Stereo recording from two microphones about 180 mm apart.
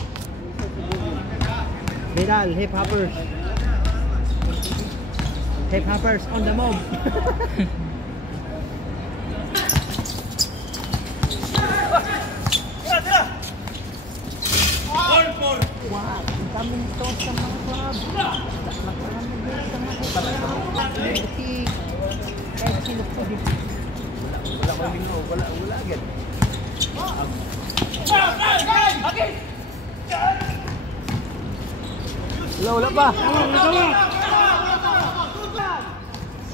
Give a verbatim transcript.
Viral, hip hoppers. Hip hoppers on the move. Wow, kami nito sa mga club. Magkarami din sa mga club. Kasi kahit sino po dito. Wala ko linggo, wala, wala agad. Wala, wala pa.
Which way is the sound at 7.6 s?
Centre (ahead or behind).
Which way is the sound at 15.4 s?
60° right (ahead or behind).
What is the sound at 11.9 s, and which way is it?
Basketball bounce, 10° right (ahead or behind).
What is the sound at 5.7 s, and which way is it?
Speech, 50° right (ahead or behind).